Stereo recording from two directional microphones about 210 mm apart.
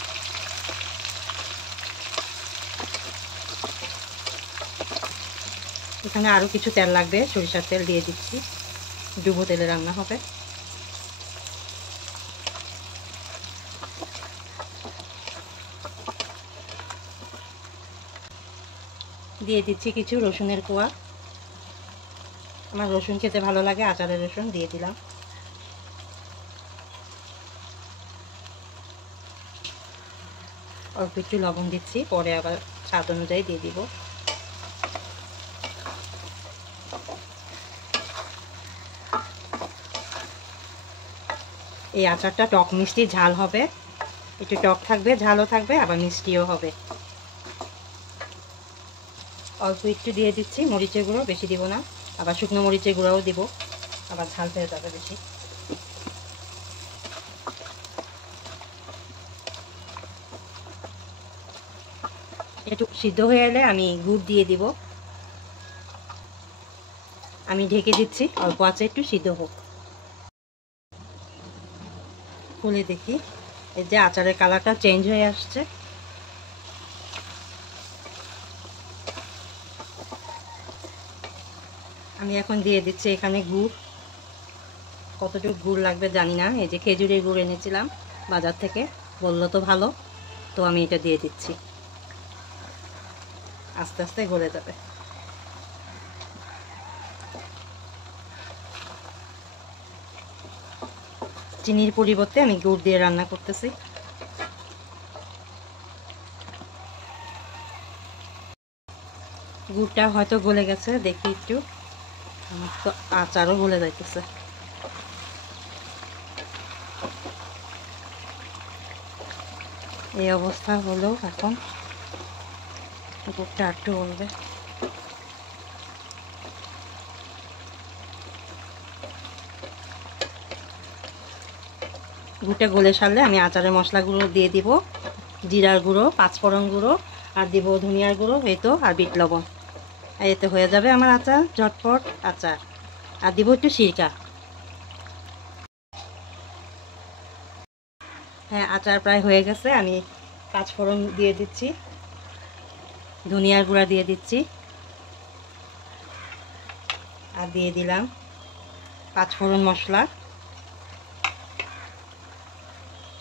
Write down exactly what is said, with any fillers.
এখানে আরও কিছু তেল লাগবে, সরিষার তেল দিয়ে দিচ্ছি, ডুবো তেলে রান্না হবে। দিয়ে দিচ্ছি কিছু রসুনের কোয়া, আমার রসুন খেতে ভালো লাগে, আচারের রসুন দিয়ে দিলাম। অল্প একটু লবণ দিচ্ছি, পরে আবার স্বাদ অনুযায়ী দিয়ে দিব। এই আচারটা টক মিষ্টি ঝাল হবে, একটু টক থাকবে, ঝালও থাকবে, আবার মিষ্টিও হবে। অল্প একটু দিয়ে দিচ্ছি মরিচের গুঁড়ো, বেশি দিব না, আবার শুকনো মরিচের গুঁড়োও দিব, আবার ঝাল পেয়ে যাবে বেশি। একটু সিদ্ধ হয়ে এলে আমি গুড় দিয়ে দিব। আমি ঢেকে দিচ্ছি, অল্প আছে একটু সিদ্ধ হোক। খুলে দেখি, এই যে আচারের কালারটা চেঞ্জ হয়ে আসছে। আমি এখন দিয়ে দিচ্ছি এখানে গুড়, কতটুকু গুড় লাগবে জানি না। এই যে খেজুরের গুড় এনেছিলাম বাজার থেকে, বললো তো ভালো, তো আমি এটা দিয়ে দিচ্ছি, আস্তে আস্তে গলে যাবে। চিনির পরিবর্তে আমি গুড় দিয়ে রান্না করতেছি। গুড়টা হয়তো গলে গেছে, দেখি একটু, আমার তো আচারও গলে যাইতেছে। এই অবস্থা হলো, এখন গুড়টা একটু গলবে। গুড়টা গলে সারলে আমি আচারের মশলাগুলো দিয়ে দিব, জিরার গুঁড়ো, পাঁচফোড়ন গুঁড়ো, আর দিব ধনিয়ার গুঁড়ো, এই তো, আর বিট লবণ। এতে হয়ে যাবে আমার আচার, ঝটপট আচার। আর দিব একটু সিরকা। হ্যাঁ, আচার প্রায় হয়ে গেছে। আমি পাঁচফোড়ন দিয়ে দিচ্ছি, ধনিয়ার গুঁড়া দিয়ে দিচ্ছি, আর দিয়ে দিলাম পাঁচফোড়ন মশলা।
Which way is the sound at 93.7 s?
55° left (ahead or behind).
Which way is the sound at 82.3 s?
55° left (ahead or behind).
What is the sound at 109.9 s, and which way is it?
Speech, 55° left (ahead or behind).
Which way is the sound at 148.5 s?
55° left (ahead or behind).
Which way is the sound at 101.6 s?
55° left (ahead or behind).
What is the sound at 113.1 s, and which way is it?
Speech, 55° left (ahead or behind).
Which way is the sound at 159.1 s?
55° left (ahead or behind).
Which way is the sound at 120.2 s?
55° left (ahead or behind).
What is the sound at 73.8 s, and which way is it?
Speech, 55° left (ahead or behind).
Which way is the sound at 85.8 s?
55° left (ahead or behind).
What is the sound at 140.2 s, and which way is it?
Speech, 55° left (ahead or behind).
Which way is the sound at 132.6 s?
55° left (ahead or behind).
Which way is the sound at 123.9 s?
60° left (ahead or behind).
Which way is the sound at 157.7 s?
50° left (ahead or behind).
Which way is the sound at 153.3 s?
55° left (ahead or behind).